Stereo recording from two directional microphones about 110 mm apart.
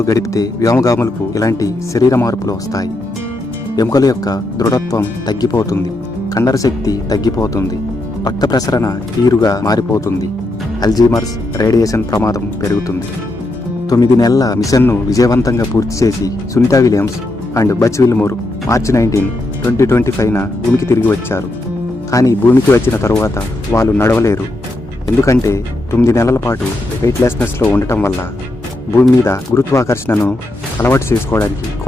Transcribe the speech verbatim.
గడిపితే వ్యోమగాములకు ఇలాంటి శరీర మార్పులు వస్తాయి. ఎముకల యొక్క దృఢత్వం తగ్గిపోతుంది, కండర శక్తి తగ్గిపోతుంది, రక్త ప్రసరణ తీరుగా మారిపోతుంది, అల్జీమర్స్, రేడియేషన్ ప్రమాదం పెరుగుతుంది. తొమ్మిది నెలల మిషన్ను విజయవంతంగా పూర్తి చేసి Sunitha Williams and Butch Wilmore March nineteen twenty twenty ఫైవ్న భూమికి తిరిగి వచ్చారు. కానీ భూమికి వచ్చిన తరువాత వాళ్ళు నడవలేరు. ఎందుకంటే తొమ్మిది నెలల పాటు వెయిట్లెస్నెస్లో ఉండటం వల్ల భూమి మీద గురుత్వాకర్షణను అలవాటు చేసుకోవడానికి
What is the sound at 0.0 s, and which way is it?
Speech, 30° left (ahead or behind).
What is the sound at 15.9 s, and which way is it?
Speech, 30° left (ahead or behind).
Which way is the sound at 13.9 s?
35° left (ahead or behind).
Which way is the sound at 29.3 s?
25° left (ahead or behind).